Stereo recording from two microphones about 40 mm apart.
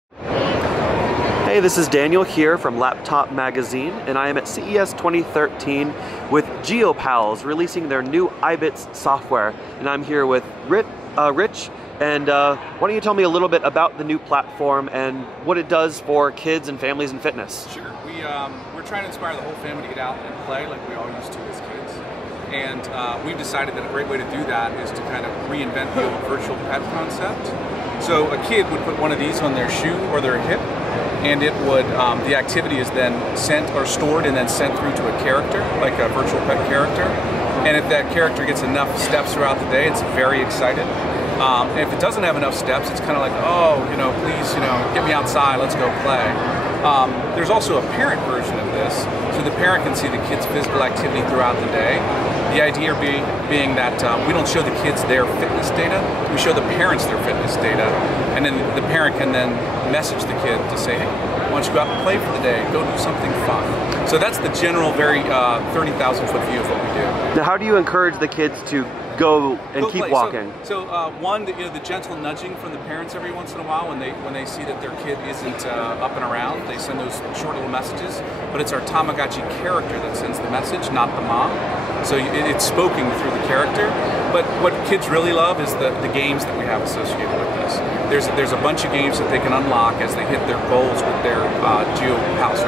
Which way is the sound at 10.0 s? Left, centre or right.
Centre.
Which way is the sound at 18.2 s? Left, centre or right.
Centre.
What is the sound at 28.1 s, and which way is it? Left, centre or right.
Speech, centre.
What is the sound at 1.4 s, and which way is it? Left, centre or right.
Speech, centre.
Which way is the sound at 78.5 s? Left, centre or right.
Centre.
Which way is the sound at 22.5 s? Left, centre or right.
Centre.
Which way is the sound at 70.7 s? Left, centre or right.
Centre.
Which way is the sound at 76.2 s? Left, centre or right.
Centre.